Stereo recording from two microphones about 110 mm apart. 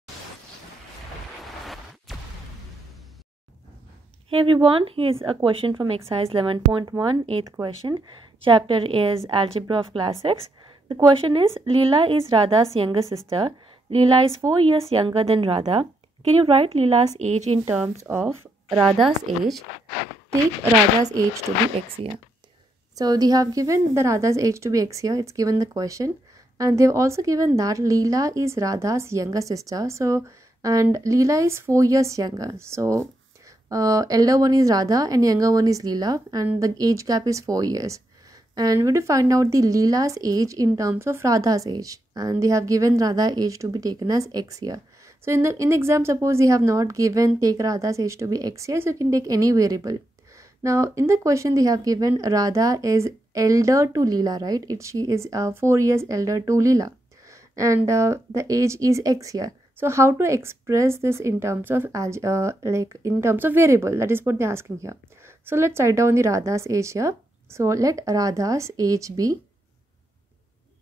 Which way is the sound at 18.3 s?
25° right (ahead or behind).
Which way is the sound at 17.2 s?
90° right.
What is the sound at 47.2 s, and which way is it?
A woman's voice, 30° right (ahead or behind).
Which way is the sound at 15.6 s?
70° right (ahead or behind).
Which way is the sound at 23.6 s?
25° right (ahead or behind).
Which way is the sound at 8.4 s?
50° right (ahead or behind).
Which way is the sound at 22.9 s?
35° right (ahead or behind).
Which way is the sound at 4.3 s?
55° right (ahead or behind).